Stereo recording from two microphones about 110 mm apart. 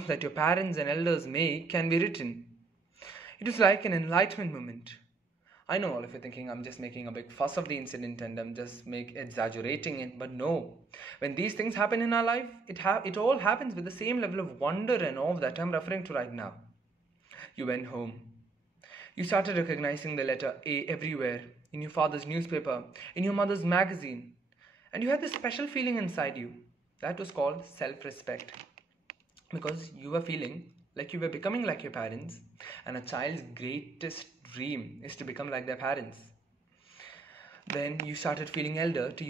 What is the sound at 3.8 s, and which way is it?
A man's voice, 25° left (ahead or behind).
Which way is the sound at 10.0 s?
15° left (ahead or behind).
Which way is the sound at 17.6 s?
20° left (ahead or behind).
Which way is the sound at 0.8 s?
35° left (ahead or behind).